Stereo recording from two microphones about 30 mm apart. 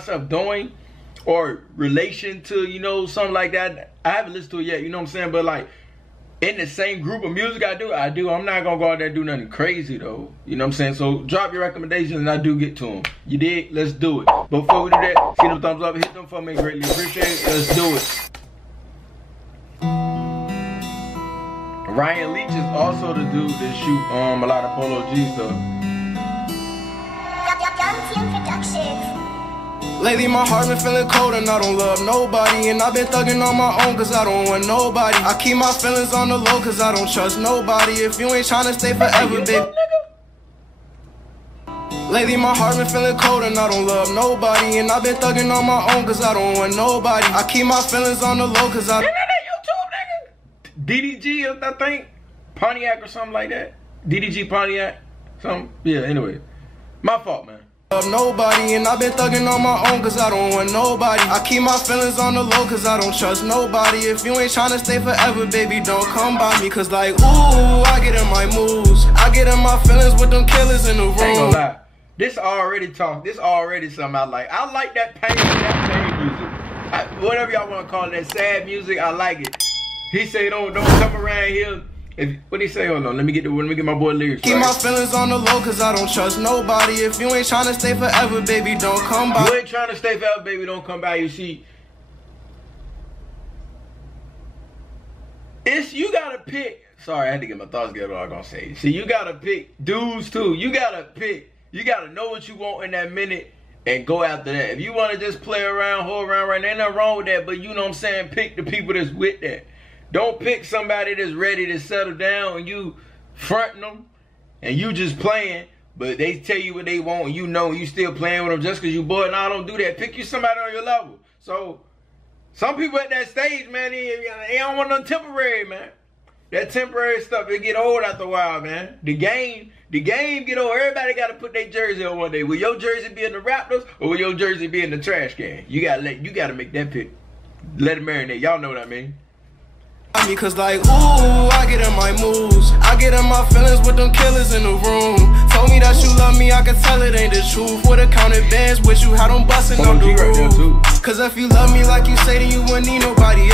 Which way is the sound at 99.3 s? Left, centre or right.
Centre.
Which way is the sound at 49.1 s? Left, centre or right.
Centre.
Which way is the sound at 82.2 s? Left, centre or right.
Centre.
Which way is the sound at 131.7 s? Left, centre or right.
Centre.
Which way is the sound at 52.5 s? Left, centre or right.
Centre.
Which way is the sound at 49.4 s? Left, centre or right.
Left.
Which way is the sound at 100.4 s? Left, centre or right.
Centre.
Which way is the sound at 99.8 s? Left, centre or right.
Centre.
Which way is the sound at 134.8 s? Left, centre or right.
Centre.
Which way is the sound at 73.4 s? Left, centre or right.
Centre.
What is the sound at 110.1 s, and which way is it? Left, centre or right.
A man's voice, centre.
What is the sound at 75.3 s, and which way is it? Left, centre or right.
Speech, right.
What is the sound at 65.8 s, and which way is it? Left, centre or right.
Music, centre.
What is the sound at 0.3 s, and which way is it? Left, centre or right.
A man's voice, centre.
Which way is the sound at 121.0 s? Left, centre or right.
Centre.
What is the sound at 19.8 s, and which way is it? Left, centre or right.
Music, centre.